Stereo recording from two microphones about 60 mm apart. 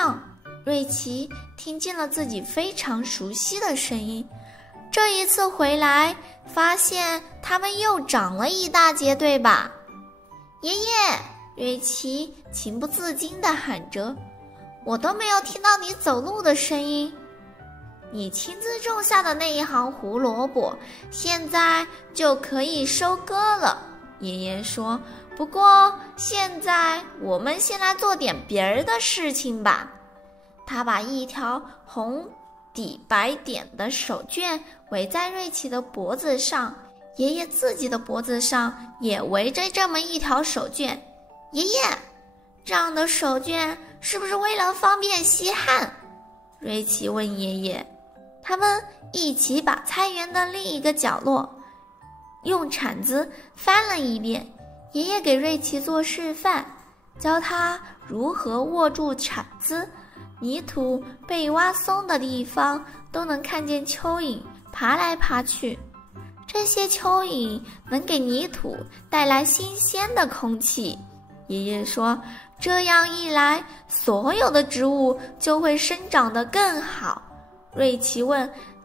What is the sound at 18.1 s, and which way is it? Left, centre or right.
A child's voice, centre.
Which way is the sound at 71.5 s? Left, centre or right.
Centre.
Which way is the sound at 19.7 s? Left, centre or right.
Centre.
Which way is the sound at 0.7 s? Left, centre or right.
Centre.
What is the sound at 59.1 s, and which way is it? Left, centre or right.
Music, centre.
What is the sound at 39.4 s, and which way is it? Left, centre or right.
A woman's voice, centre.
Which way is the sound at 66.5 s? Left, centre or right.
Centre.